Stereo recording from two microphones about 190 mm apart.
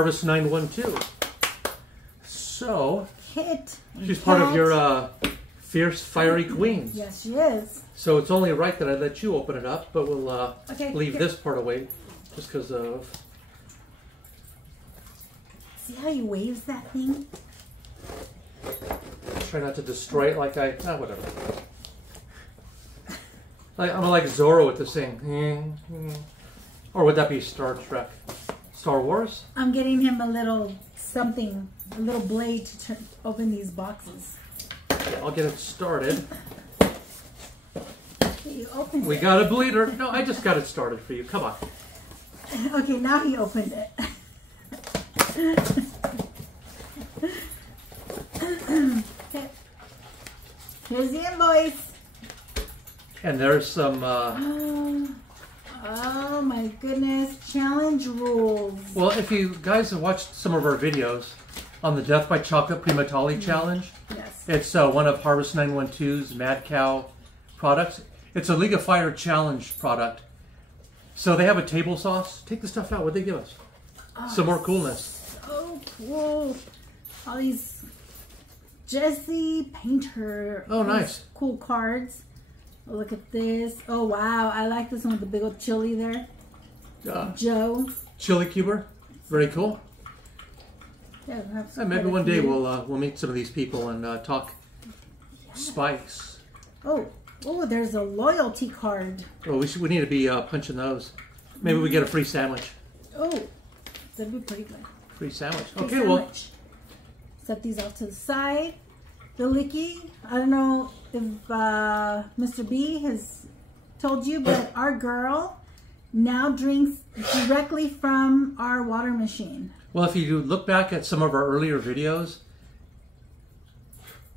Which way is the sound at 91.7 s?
5° right (ahead or behind).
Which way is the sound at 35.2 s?
5° right (ahead or behind).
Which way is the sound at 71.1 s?
10° right (ahead or behind).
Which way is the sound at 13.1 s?
5° right (ahead or behind).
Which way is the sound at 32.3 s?
10° left (ahead or behind).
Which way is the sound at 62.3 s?
10° right (ahead or behind).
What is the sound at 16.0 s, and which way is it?
A woman's voice, 15° left (ahead or behind).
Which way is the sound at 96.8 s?
15° left (ahead or behind).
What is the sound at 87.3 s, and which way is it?
Speech, 10° left (ahead or behind).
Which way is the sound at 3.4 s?
15° left (ahead or behind).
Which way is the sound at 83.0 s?
10° left (ahead or behind).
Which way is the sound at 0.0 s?
5° right (ahead or behind).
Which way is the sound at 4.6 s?
5° right (ahead or behind).